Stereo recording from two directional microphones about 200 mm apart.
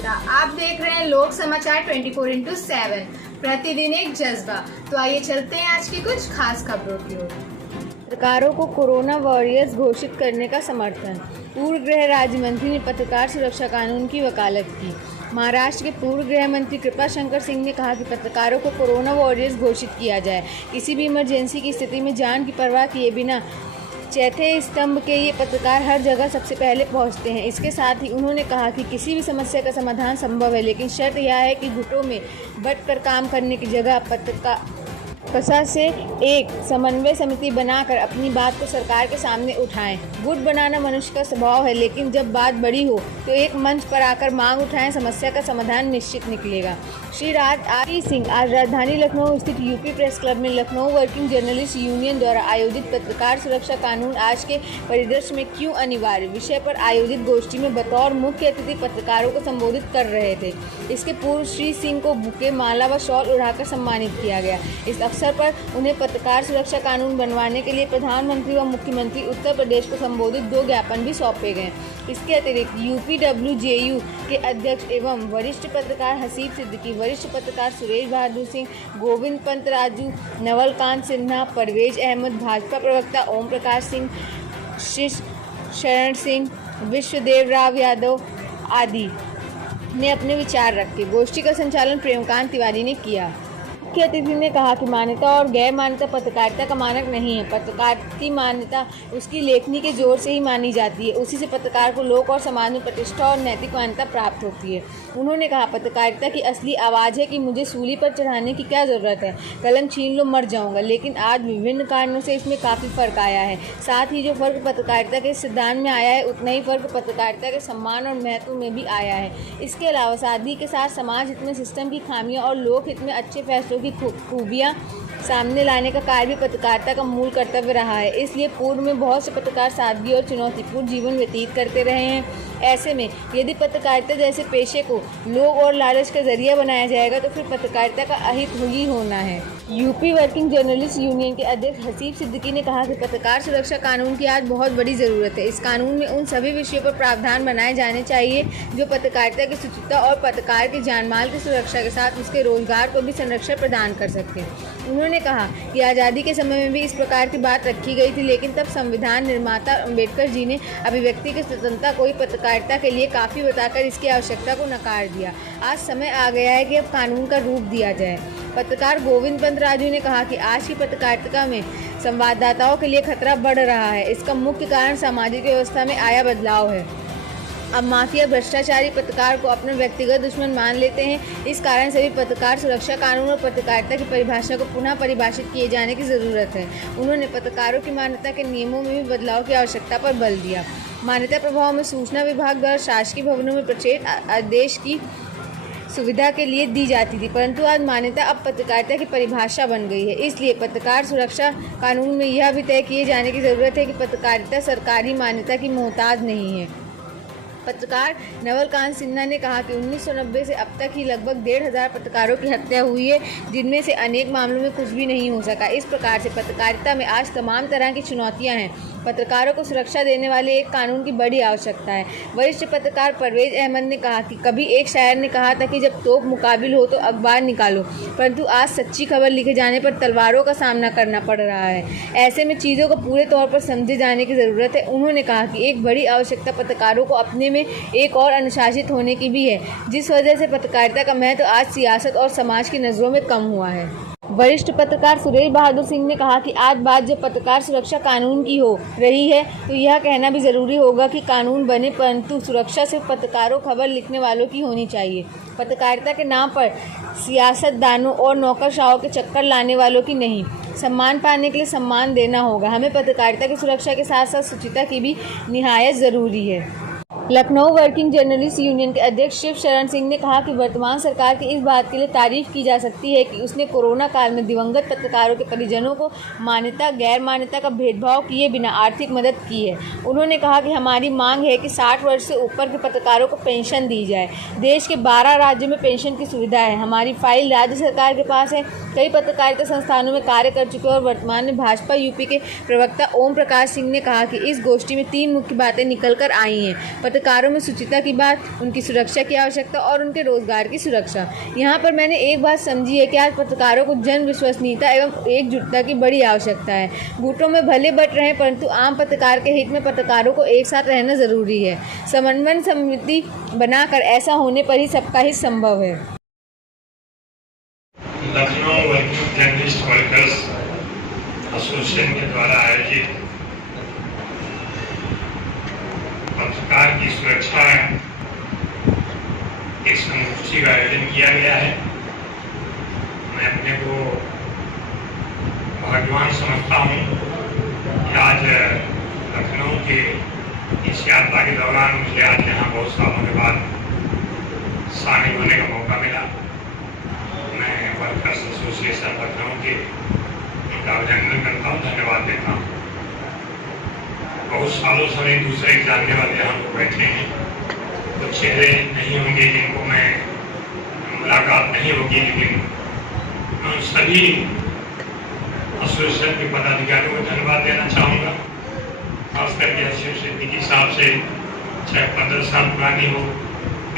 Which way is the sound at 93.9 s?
30° right (ahead or behind).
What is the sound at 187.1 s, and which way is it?
A woman's voice, 40° right (ahead or behind).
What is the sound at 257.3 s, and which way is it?
A woman's voice, 35° right (ahead or behind).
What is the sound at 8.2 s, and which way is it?
Speech, 35° right (ahead or behind).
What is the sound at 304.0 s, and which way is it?
A woman's voice, 35° right (ahead or behind).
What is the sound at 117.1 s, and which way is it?
A woman's voice, 30° right (ahead or behind).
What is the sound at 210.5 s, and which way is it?
A woman's voice, 40° right (ahead or behind).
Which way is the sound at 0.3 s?
15° left (ahead or behind).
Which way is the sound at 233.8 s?
40° right (ahead or behind).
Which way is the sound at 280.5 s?
30° right (ahead or behind).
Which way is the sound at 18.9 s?
35° right (ahead or behind).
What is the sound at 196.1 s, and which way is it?
A woman's voice, 45° right (ahead or behind).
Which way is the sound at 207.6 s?
40° right (ahead or behind).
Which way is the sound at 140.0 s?
35° right (ahead or behind).